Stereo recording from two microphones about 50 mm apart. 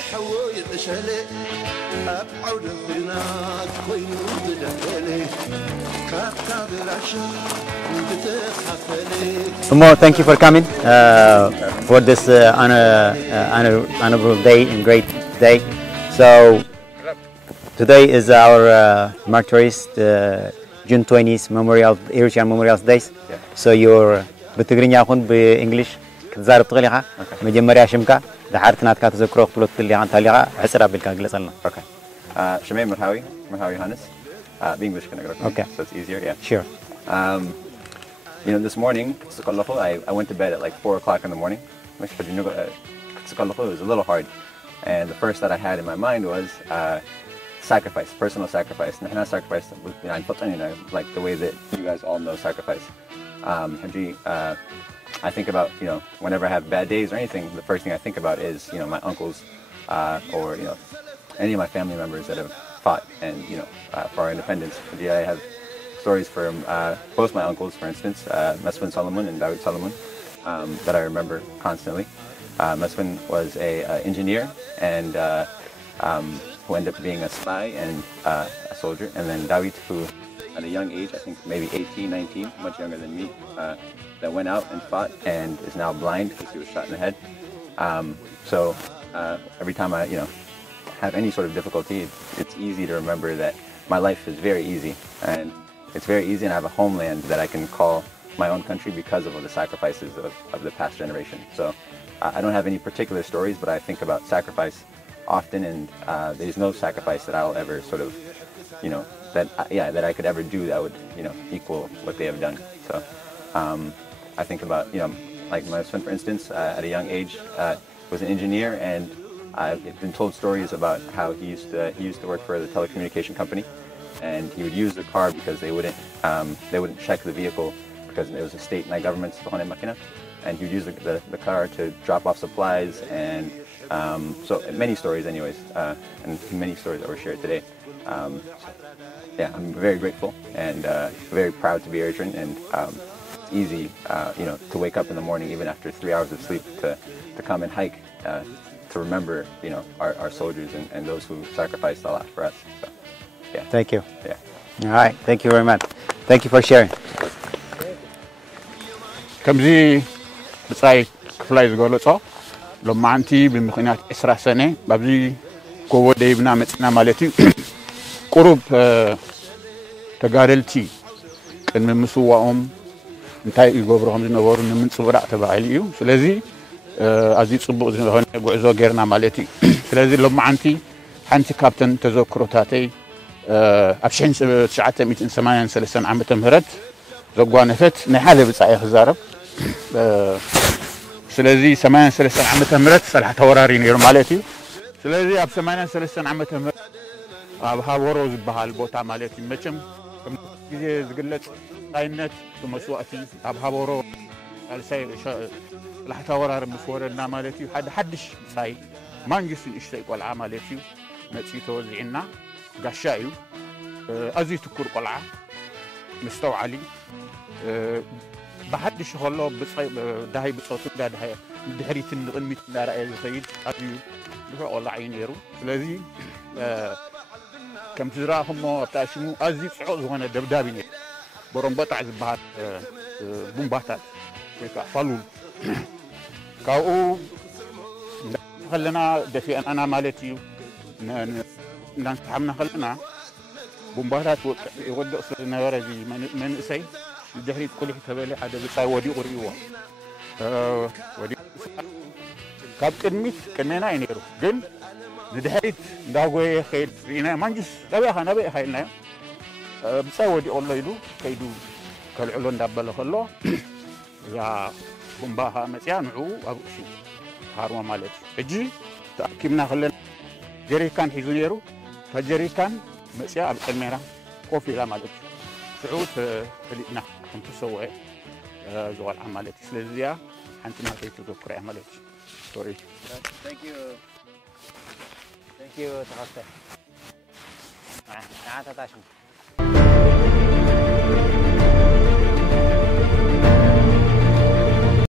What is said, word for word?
حوي تشلي أبعد الزناد خيود دخلي كاب كاب العشاء Mo, thank you for coming uh, for this uh, honor, uh, honor, honorable day and great day. So today is our uh, Martyrs, uh, June twentieth Memorial, Eritrean Memorial Days. Yeah. So you're بتقريني أخون بإنجليش كتزارب تغليها مجمريا شمكا دحارتنا تكاتزكروك بلوت اللي عن تاليها عسرة بالكانجلس لنا. Okay. شمي مرهاوي مرهاوي هانس. بإنجليش كنا Okay. So it's easier, yeah. Sure. Um, You know, this morning, I, I went to bed at like four o'clock in the morning. It was a little hard. And the first that I had in my mind was uh, sacrifice, personal sacrifice. Not sacrifice, like the way that you guys all know sacrifice. Um, uh, I think about, you know, whenever I have bad days or anything, the first thing I think about is, you know, my uncles uh, or, you know, any of my family members that have fought and, you know, uh, for our independence. I have stories from uh, both my uncles, for instance, uh, Mesfin Solomon and David Solomon, um, that I remember constantly. Uh, Mesfin was an uh, engineer and uh, um, who ended up being a spy and uh, a soldier. And then David, who at a young age, I think maybe eighteen, nineteen, much younger than me, uh, that went out and fought and is now blind because he was shot in the head. Um, so uh, every time I, you know, have any sort of difficulty, it's easy to remember that my life is very easy. And it's very easy, and I have a homeland that I can call my own country because of all the sacrifices of, of the past generation. So uh, I don't have any particular stories, but I think about sacrifice often, and uh, there's no sacrifice that I'll ever sort of, you know, that uh, yeah, that I could ever do that would, you know, equal what they have done. So um, I think about, you know, like my son, for instance, uh, at a young age, uh, was an engineer, and I've been told stories about how he used to he used to work for the telecommunication company. And he would use the car because they wouldn't um, they wouldn't check the vehicle because it was a state and government, and he would use the, the, the car to drop off supplies, and um, so many stories anyways, uh, and many stories that were shared today. Um, yeah, I'm very grateful and uh, very proud to be Eritrean, and um, it's easy, uh, you know, to wake up in the morning even after three hours of sleep to, to come and hike uh, to remember, you know, our, our soldiers and, and those who sacrificed a lot for us. So. Yeah. Thank you. Yeah. All right. Thank you very much. Thank you for sharing. Kamzi bsai fly zgoloso lo manti bimkhinaat isra sene babzi kowo deibna metsna malati qurub ተጋደልቲ ቅድሚ ምስዋኦም እንታይ ይገብሩም ዝነበሩ ንምንጽብራ ተባሂሉ እዩ ስለዚ ኣዚ ጽቡቕ ዝሆነ ጉዕዞ ጌርና ማለት እዩ ስለዚ ሎ ማንቲ ሓንቲ ካፕተን ተዘክሮታተይ أبشين ساعة مئتين ثمانية وثلاثين عام تمهرت زوجنا فت نحاله بتسعي خزارب سلذي ثمانية وثلاثين عام تمهرت صراحة ورارين يرمالتي سلذي أب ثمانية وثلاثين عام تمهرت أبها وروز بهالبوتا مالتي متشم كذا زقلت عينت ثم سواتي أبها وروز السير صراحة ورار مسور النامالتي حد حدش ساي ما نجس الاشتراك والعمالتي نتيجة توزيعنا قشايو أزي تكور قلعة مستوى علي بحدش خلاه بصي دهي بصوت ده دهي دهري تنقل ميت نارا الزيد أبي بروح الله عينيرو لذي كم تزرعهم ما بتعشمو أزي صعود هنا دبدابين برم بتاع زبات بومباتات ويكفلون كاو خلنا دفي أنا مالتي نحن حمنا خلنا بومبارات يود أصلنا ورجي من من سي الدهري كله تبالي هذا بيصير ودي قريوه ودي كابتن ميت كنا ينيرو جن الدهري داوي خير فينا مانجس نبي خنا نبي خيرنا بيصير ودي الله يدو كيدو كالعلون دبله خلوا يا بومباها مسيانعو أبو شو هارو مالك اجي تأكيدنا خلنا جريكان حيزونيرو فجريكان مسيا أبو الميرا كوفي لا مالك سعود فلينا كنت سوي زوال عمالك سلزيا أنتنا في تذكر عمالك sorry thank you thank you تغطي نعم تتعشم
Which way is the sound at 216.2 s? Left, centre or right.
Centre.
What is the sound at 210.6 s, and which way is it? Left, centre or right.
Speech, centre.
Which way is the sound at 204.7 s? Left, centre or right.
Centre.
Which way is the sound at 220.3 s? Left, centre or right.
Centre.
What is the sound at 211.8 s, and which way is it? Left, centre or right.
Speech, centre.